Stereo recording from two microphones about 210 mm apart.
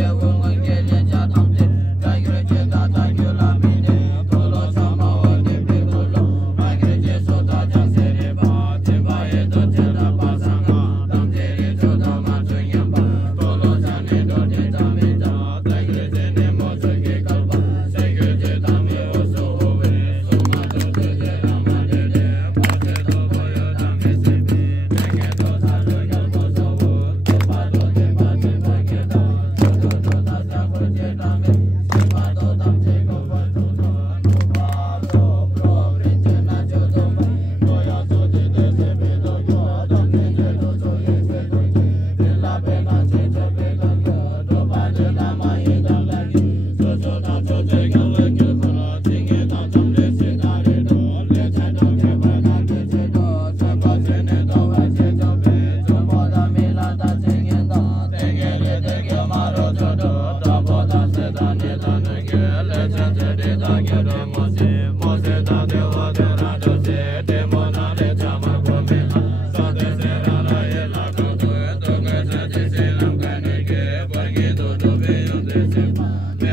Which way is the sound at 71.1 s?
50° right (ahead or behind).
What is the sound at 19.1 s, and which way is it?
Music, 45° right (ahead or behind).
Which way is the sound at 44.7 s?
20° left (ahead or behind).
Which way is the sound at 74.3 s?
50° right (ahead or behind).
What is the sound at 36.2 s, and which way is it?
Music, 35° left (ahead or behind).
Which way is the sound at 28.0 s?
45° right (ahead or behind).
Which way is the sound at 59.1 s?
30° left (ahead or behind).